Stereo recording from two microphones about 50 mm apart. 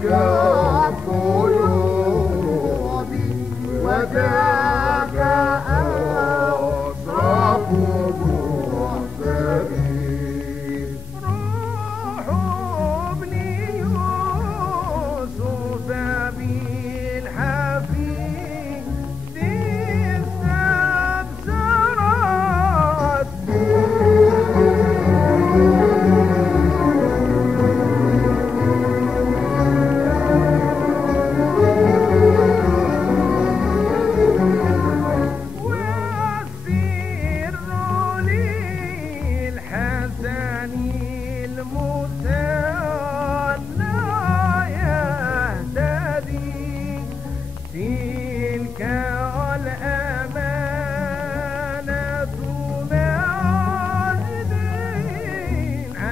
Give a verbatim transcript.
قلوبي وذاك أصرف مرتبي روح ابن يوسف بالحفيد استبصرت تلك الأمانة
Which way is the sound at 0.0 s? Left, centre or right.
Centre.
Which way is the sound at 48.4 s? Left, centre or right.
Centre.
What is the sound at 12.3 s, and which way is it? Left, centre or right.
Music, centre.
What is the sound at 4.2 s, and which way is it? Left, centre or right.
Music, centre.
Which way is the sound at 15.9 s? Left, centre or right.
Centre.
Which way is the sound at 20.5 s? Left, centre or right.
Centre.